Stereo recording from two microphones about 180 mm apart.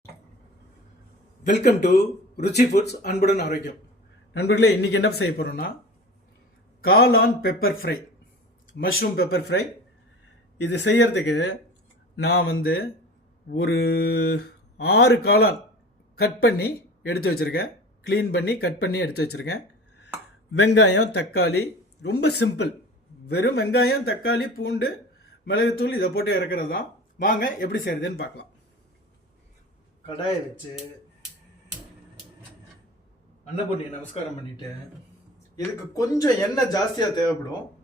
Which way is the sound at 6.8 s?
60° left (ahead or behind).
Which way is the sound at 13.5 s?
75° left (ahead or behind).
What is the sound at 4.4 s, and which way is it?
Speech, 70° left (ahead or behind).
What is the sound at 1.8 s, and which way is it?
Speech, 60° left (ahead or behind).